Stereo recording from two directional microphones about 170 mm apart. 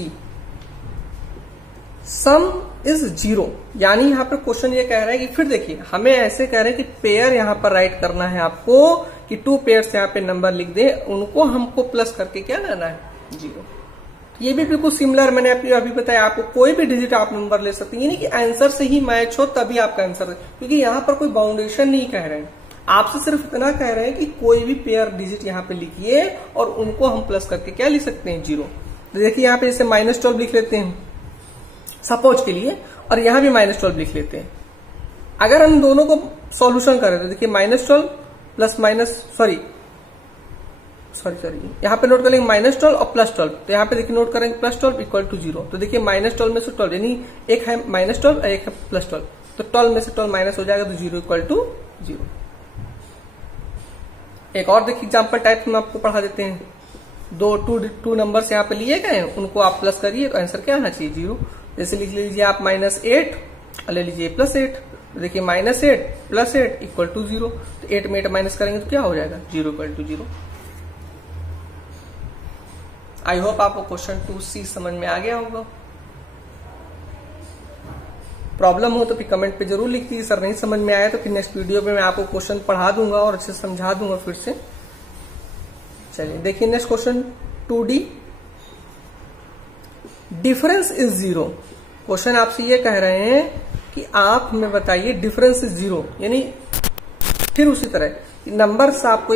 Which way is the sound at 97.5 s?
10° left (ahead or behind).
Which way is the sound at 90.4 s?
15° left (ahead or behind).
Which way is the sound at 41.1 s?
15° left (ahead or behind).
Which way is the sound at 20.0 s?
10° left (ahead or behind).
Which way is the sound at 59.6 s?
10° left (ahead or behind).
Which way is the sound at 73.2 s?
Centre (ahead or behind).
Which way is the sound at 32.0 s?
15° left (ahead or behind).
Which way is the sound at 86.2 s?
20° left (ahead or behind).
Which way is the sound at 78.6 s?
20° left (ahead or behind).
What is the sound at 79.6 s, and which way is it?
A woman's voice, 15° left (ahead or behind).